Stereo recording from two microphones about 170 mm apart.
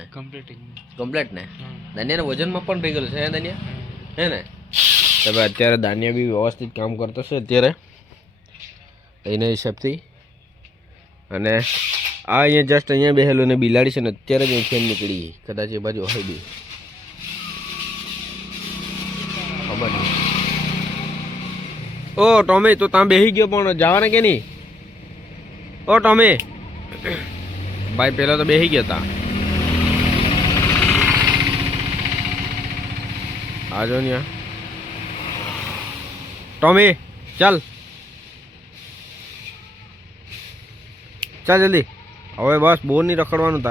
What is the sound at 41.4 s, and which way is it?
Speech, 15° right (ahead or behind).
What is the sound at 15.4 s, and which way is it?
Speech, 20° right (ahead or behind).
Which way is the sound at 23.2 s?
20° left (ahead or behind).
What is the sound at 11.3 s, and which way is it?
Speech, 10° right (ahead or behind).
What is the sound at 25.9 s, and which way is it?
Speech, 10° right (ahead or behind).